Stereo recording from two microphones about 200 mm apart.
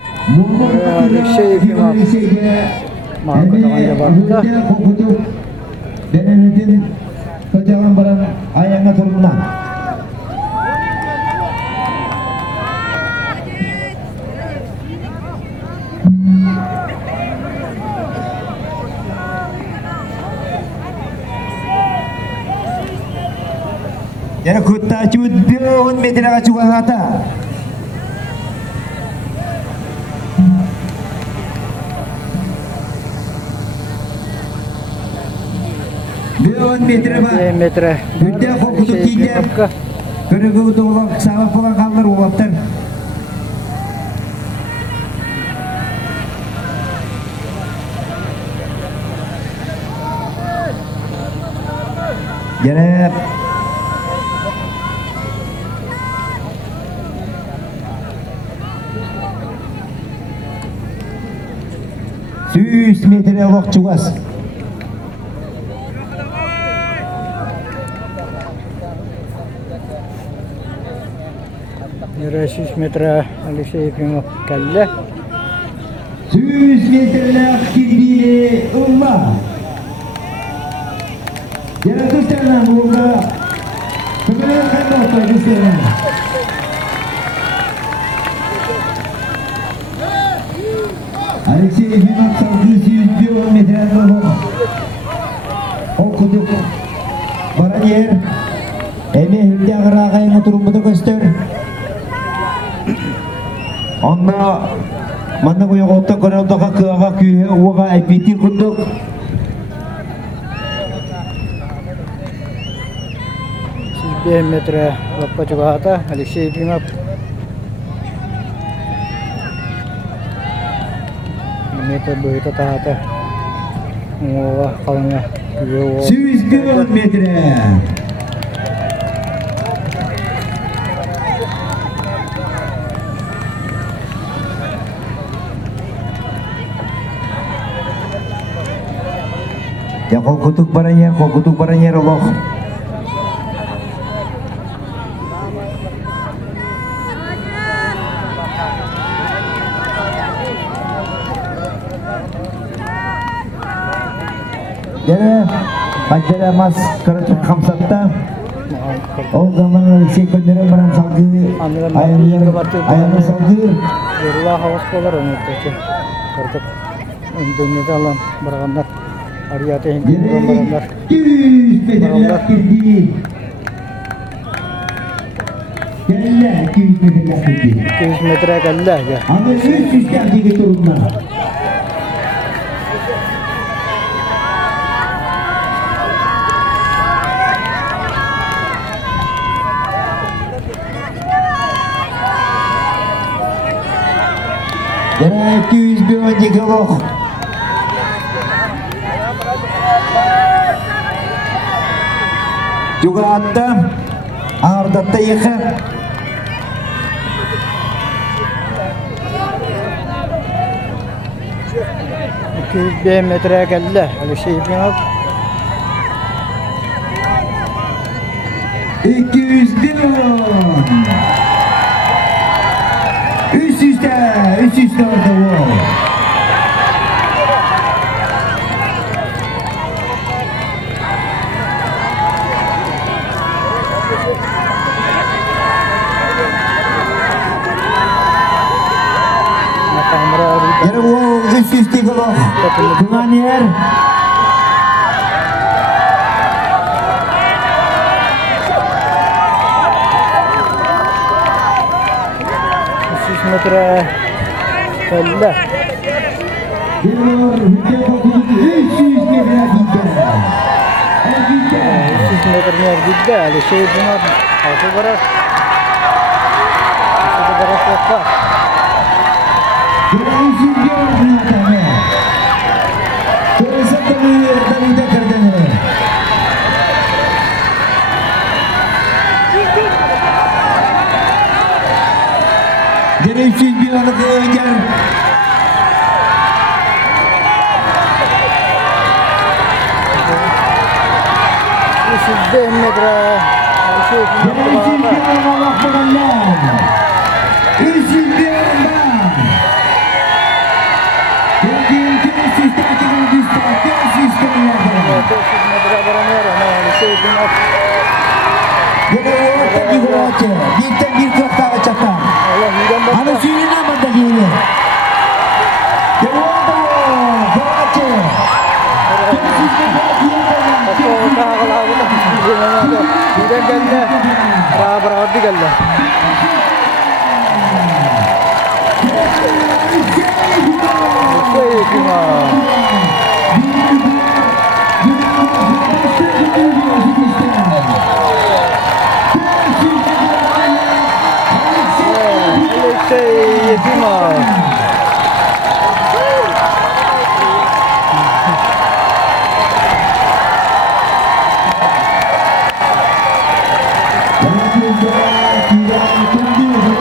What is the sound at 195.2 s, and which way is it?
A man's voice, 25° right (ahead or behind).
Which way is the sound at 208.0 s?
40° left (ahead or behind).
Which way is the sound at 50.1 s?
20° right (ahead or behind).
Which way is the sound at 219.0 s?
55° left (ahead or behind).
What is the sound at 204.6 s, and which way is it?
Run, centre (ahead or behind).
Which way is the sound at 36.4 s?
55° left (ahead or behind).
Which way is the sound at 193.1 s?
25° left (ahead or behind).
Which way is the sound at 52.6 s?
10° left (ahead or behind).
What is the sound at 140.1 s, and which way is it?
A man's voice, 15° left (ahead or behind).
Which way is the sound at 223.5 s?
50° left (ahead or behind).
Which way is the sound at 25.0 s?
5° left (ahead or behind).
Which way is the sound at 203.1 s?
15° left (ahead or behind).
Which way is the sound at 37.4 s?
5° left (ahead or behind).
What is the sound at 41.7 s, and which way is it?
A man's voice, 50° left (ahead or behind).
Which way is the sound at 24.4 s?
35° left (ahead or behind).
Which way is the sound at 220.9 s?
45° right (ahead or behind).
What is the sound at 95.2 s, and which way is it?
Run, 25° left (ahead or behind).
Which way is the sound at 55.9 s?
20° left (ahead or behind).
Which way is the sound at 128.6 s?
45° right (ahead or behind).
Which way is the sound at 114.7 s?
Centre (ahead or behind).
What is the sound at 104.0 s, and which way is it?
A man's voice, 5° right (ahead or behind).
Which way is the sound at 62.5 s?
10° right (ahead or behind).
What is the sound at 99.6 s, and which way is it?
A man's voice, 35° right (ahead or behind).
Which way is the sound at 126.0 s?
60° left (ahead or behind).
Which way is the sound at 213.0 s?
Centre (ahead or behind).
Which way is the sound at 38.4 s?
55° left (ahead or behind).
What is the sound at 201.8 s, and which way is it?
Run, 20° left (ahead or behind).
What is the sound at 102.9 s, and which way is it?
Run, centre (ahead or behind).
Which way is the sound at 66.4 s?
55° left (ahead or behind).